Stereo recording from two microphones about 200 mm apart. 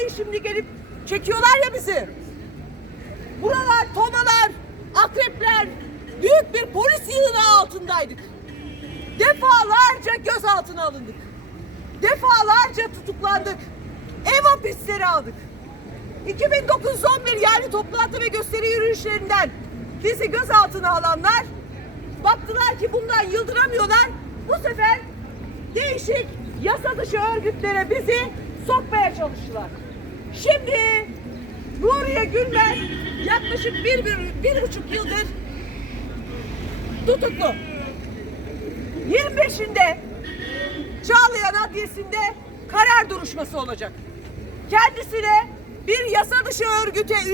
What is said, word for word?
Şimdi gelip çekiyorlar ya bizi. Buralar, tomalar, akrepler, büyük bir polis yığını altındaydık. Defalarca gözaltına alındık. Defalarca tutuklandık. Ev hapisleri aldık. iki bin dokuz on bir yani toplantı ve gösteri yürüyüşlerinden bizi gözaltına alanlar baktılar ki bundan yıldıramıyorlar. Bu sefer değişik yasa dışı örgütlere bizi sokmaya çalıştılar. Şimdi Nuriye Günler yaklaşık bir, bir, bir buçuk yıldır tutuklu. yirmi beşinde Çağlayan Adliyesi'nde karar duruşması olacak. Kendisine bir yasa dışı örgüte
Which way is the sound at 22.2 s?
30° right (ahead or behind).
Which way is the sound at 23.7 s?
55° right (ahead or behind).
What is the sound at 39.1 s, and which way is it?
Speech, 10° right (ahead or behind).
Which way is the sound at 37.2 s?
40° right (ahead or behind).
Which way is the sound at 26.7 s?
20° right (ahead or behind).